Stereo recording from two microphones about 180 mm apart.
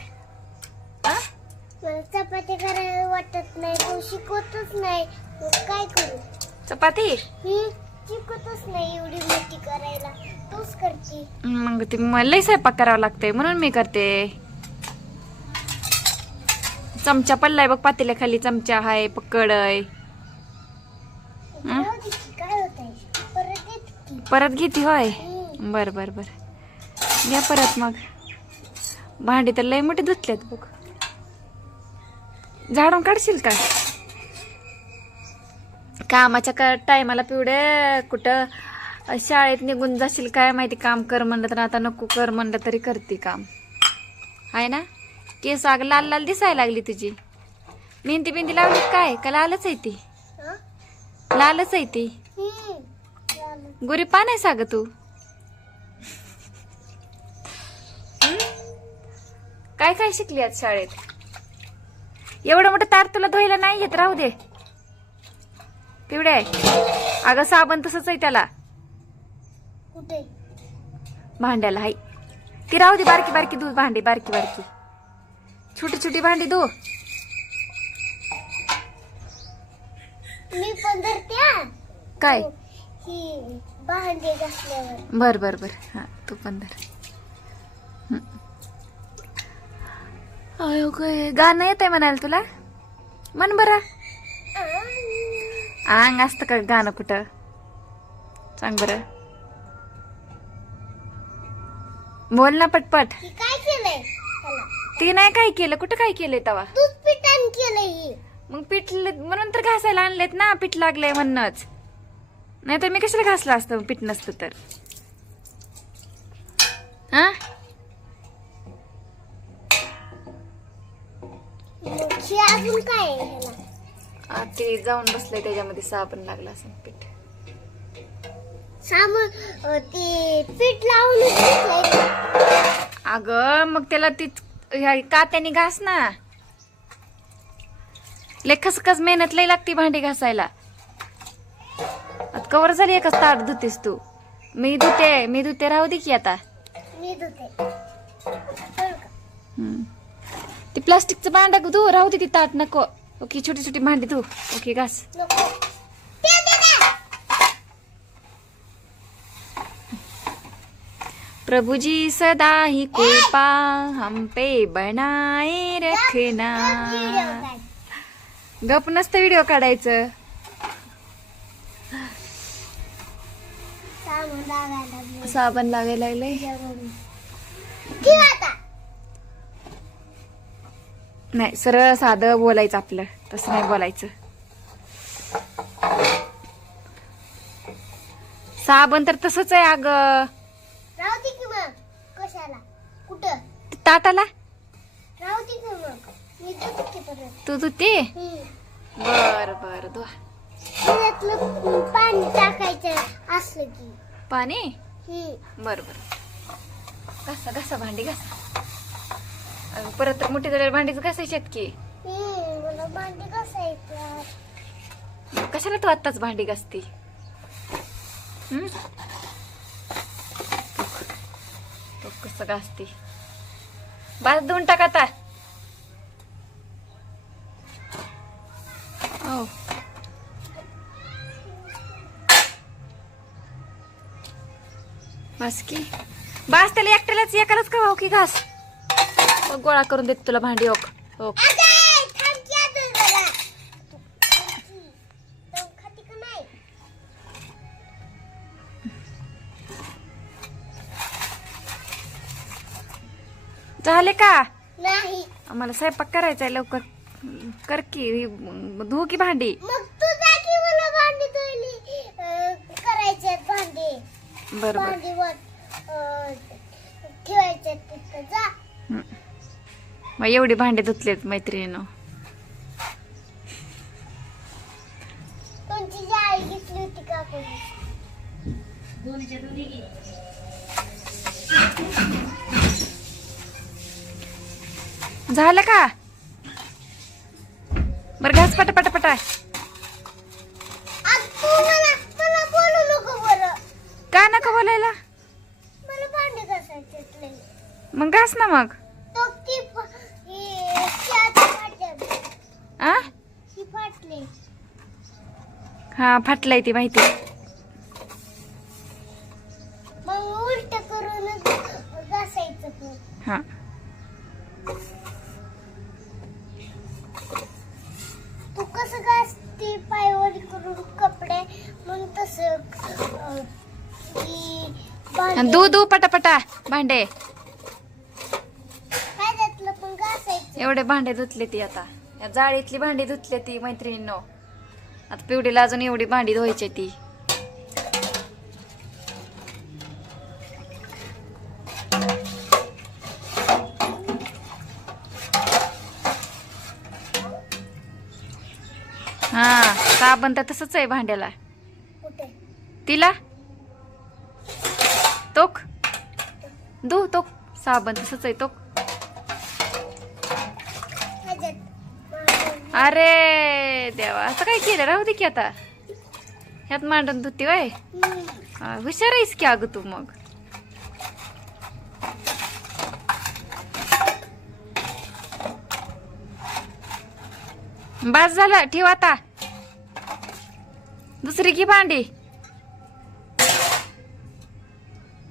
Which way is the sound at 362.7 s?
Centre (ahead or behind).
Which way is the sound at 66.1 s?
10° left (ahead or behind).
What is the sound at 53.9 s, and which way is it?
A woman's voice, centre (ahead or behind).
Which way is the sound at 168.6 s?
15° right (ahead or behind).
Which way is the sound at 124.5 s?
10° right (ahead or behind).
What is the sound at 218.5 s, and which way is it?
Speech, centre (ahead or behind).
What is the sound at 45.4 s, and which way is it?
A woman's voice, centre (ahead or behind).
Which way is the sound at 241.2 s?
35° left (ahead or behind).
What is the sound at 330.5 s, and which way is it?
A woman's voice, centre (ahead or behind).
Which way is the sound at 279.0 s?
40° right (ahead or behind).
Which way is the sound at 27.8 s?
15° right (ahead or behind).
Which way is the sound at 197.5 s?
5° right (ahead or behind).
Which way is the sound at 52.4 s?
10° left (ahead or behind).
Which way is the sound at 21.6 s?
Centre (ahead or behind).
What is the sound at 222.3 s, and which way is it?
Speech, 5° right (ahead or behind).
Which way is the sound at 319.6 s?
10° right (ahead or behind).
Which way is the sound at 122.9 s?
35° left (ahead or behind).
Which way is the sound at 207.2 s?
10° right (ahead or behind).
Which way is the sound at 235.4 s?
Centre (ahead or behind).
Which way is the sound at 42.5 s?
15° right (ahead or behind).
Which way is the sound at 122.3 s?
35° left (ahead or behind).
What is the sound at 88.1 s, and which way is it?
Music, 20° left (ahead or behind).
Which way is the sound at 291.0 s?
Centre (ahead or behind).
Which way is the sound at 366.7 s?
Centre (ahead or behind).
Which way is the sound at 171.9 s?
Centre (ahead or behind).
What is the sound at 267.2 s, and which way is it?
A child's voice, 10° left (ahead or behind).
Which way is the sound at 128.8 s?
55° left (ahead or behind).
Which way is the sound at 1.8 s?
15° left (ahead or behind).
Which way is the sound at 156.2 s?
35° left (ahead or behind).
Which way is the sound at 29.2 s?
5° left (ahead or behind).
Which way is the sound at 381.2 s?
5° right (ahead or behind).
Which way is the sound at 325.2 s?
5° right (ahead or behind).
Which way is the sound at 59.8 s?
10° right (ahead or behind).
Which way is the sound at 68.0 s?
10° left (ahead or behind).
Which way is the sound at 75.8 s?
15° left (ahead or behind).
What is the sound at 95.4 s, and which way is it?
A woman's voice, 15° left (ahead or behind).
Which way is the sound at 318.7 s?
Centre (ahead or behind).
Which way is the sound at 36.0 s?
Centre (ahead or behind).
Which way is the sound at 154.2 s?
5° right (ahead or behind).